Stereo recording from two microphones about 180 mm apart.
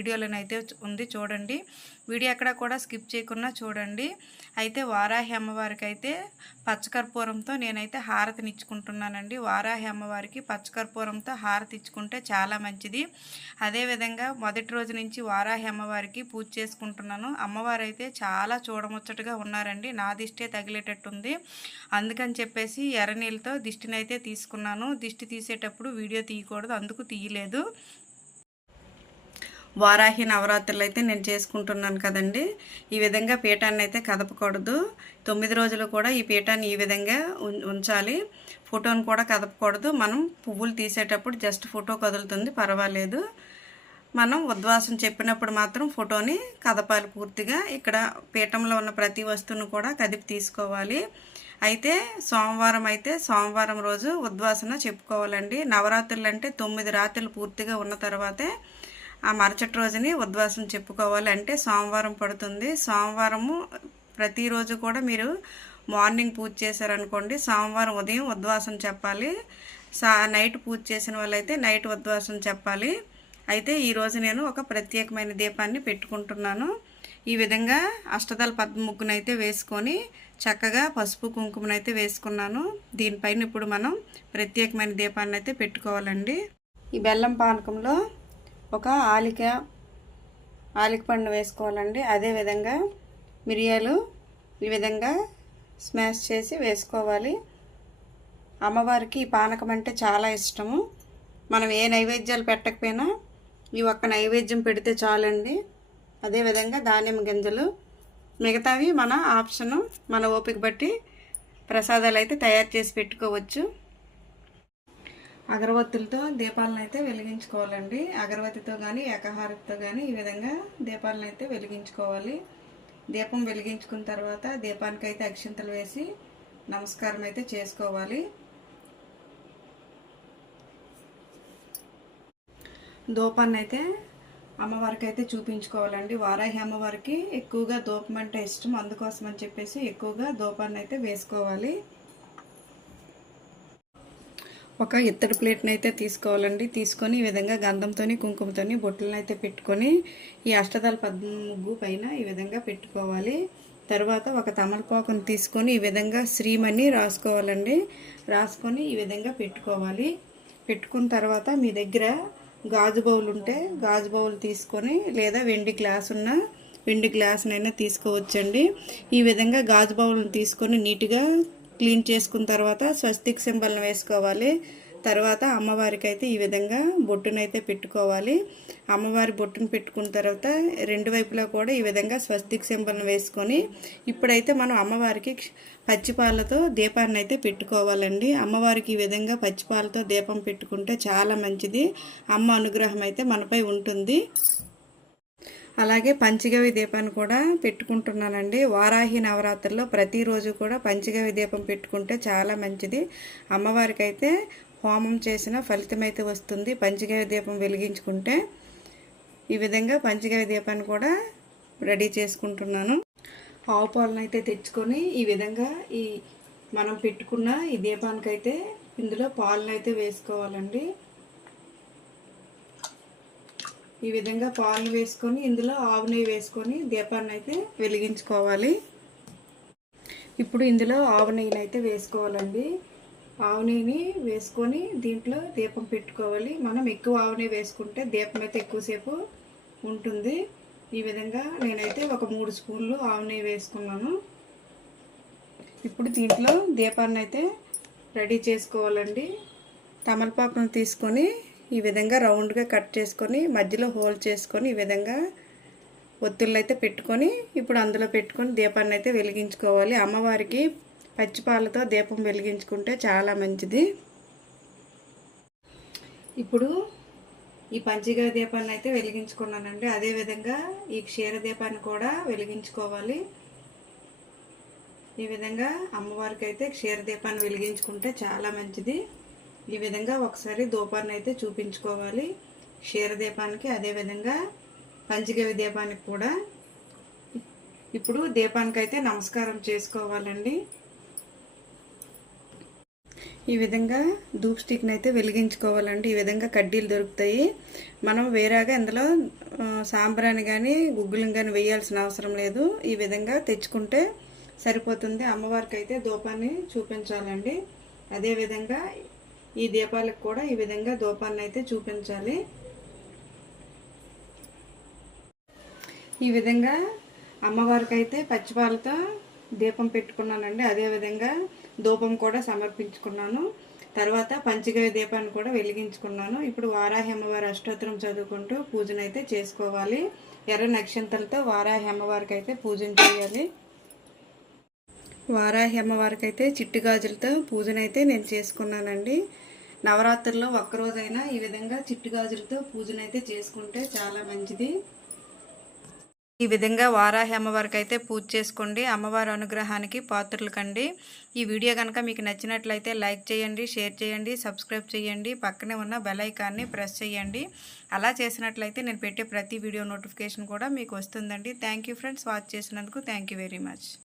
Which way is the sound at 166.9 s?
45° right (ahead or behind).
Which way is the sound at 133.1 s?
90° right.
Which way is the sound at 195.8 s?
60° right (ahead or behind).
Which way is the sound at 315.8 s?
70° right (ahead or behind).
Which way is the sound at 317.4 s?
45° right (ahead or behind).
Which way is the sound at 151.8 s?
50° right (ahead or behind).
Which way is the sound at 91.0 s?
10° right (ahead or behind).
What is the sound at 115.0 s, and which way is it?
Speech, 90° right.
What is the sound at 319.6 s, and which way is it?
A woman's voice, 45° right (ahead or behind).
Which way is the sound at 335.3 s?
60° right (ahead or behind).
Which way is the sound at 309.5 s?
40° right (ahead or behind).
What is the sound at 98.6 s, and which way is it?
Speech, 10° right (ahead or behind).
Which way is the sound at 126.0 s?
50° right (ahead or behind).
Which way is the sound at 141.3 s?
65° right (ahead or behind).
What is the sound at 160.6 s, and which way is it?
Speech, 55° right (ahead or behind).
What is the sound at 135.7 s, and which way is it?
Speech, 75° right (ahead or behind).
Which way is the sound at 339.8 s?
90° right.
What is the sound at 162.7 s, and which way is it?
A woman's voice, 45° right (ahead or behind).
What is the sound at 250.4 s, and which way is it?
A woman's voice, 80° right.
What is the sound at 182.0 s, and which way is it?
A woman's voice, 45° right (ahead or behind).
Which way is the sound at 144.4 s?
70° right (ahead or behind).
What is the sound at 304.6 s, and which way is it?
Speech, 75° right (ahead or behind).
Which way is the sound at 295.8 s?
75° right (ahead or behind).